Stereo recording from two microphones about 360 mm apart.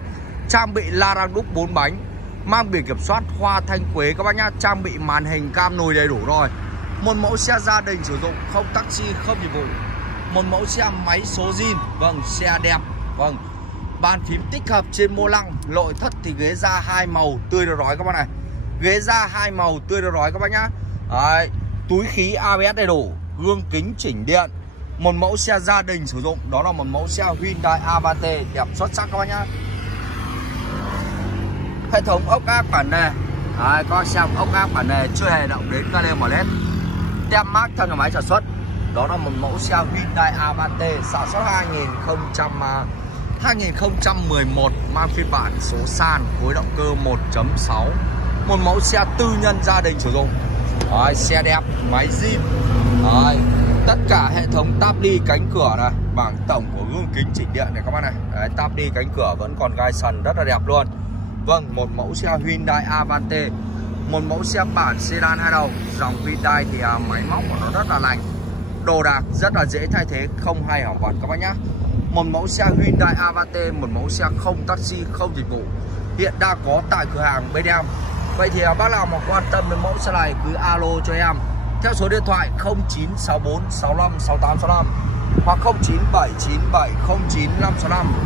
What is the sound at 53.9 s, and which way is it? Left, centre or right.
Speech, centre.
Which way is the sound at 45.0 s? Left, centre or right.
Centre.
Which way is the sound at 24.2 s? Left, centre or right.
Centre.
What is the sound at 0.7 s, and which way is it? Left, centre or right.
Speech, centre.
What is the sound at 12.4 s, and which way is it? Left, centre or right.
Speech, right.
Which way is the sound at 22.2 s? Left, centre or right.
Centre.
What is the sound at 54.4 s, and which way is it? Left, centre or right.
Speech, right.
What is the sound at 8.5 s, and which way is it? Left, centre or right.
Speech, right.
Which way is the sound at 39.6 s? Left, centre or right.
Centre.